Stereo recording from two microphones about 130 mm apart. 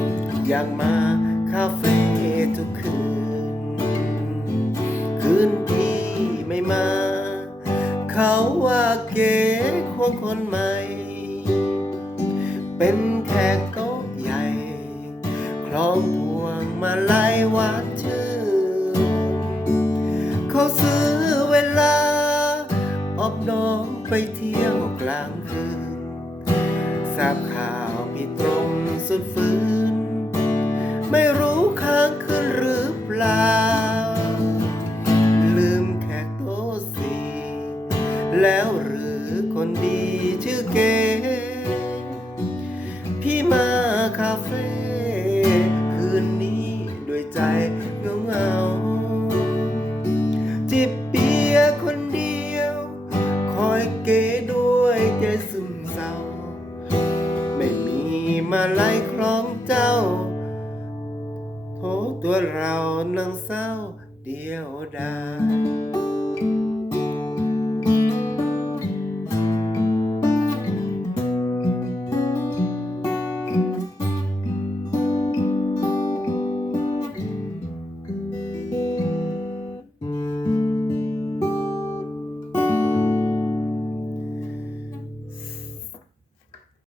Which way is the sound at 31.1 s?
10° right (ahead or behind).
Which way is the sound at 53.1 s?
20° left (ahead or behind).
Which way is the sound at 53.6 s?
10° right (ahead or behind).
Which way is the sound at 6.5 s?
10° right (ahead or behind).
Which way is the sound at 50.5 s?
10° right (ahead or behind).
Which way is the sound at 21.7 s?
5° right (ahead or behind).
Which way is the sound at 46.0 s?
15° right (ahead or behind).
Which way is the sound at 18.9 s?
20° left (ahead or behind).